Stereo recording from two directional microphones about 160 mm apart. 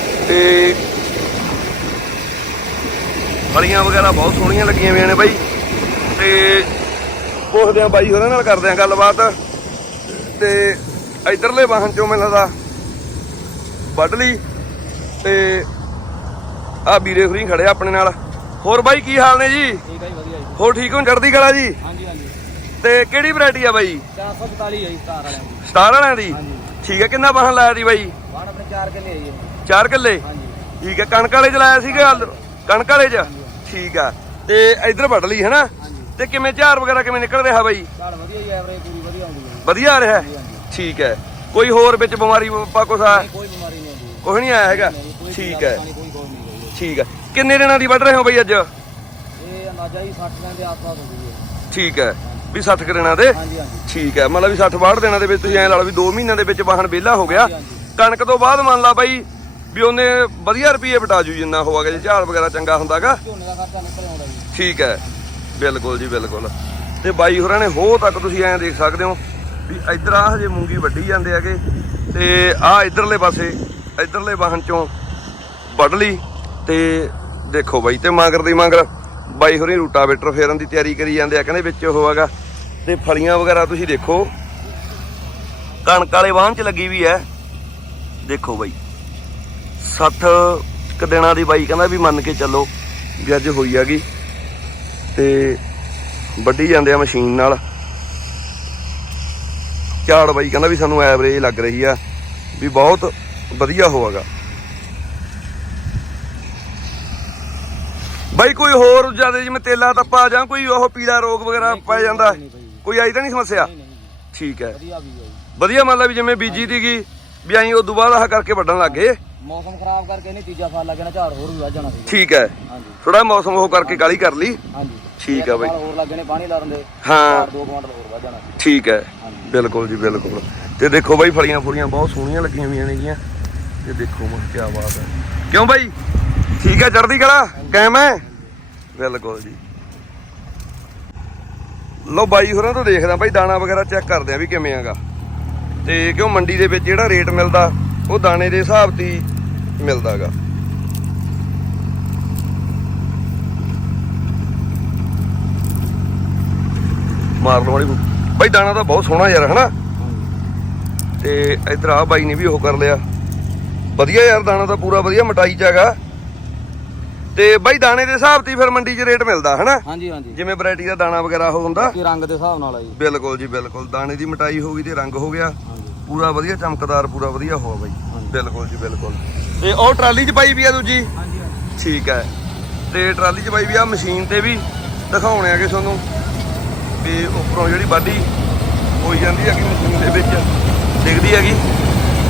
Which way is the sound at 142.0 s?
15° right (ahead or behind).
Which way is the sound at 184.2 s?
10° right (ahead or behind).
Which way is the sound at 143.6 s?
15° right (ahead or behind).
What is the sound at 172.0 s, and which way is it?
Speech, 25° left (ahead or behind).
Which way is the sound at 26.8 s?
20° right (ahead or behind).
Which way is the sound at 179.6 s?
30° right (ahead or behind).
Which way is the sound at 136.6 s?
10° right (ahead or behind).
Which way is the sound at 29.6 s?
5° right (ahead or behind).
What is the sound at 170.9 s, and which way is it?
Speech, 5° right (ahead or behind).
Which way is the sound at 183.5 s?
20° right (ahead or behind).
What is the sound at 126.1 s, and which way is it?
A man's voice, 15° right (ahead or behind).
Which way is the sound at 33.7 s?
20° right (ahead or behind).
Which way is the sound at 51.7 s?
10° right (ahead or behind).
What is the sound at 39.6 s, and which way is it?
Speech, 10° right (ahead or behind).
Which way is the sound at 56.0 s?
20° right (ahead or behind).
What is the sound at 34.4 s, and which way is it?
Speech, 30° right (ahead or behind).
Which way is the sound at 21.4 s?
15° right (ahead or behind).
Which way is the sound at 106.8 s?
70° right (ahead or behind).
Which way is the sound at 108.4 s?
15° right (ahead or behind).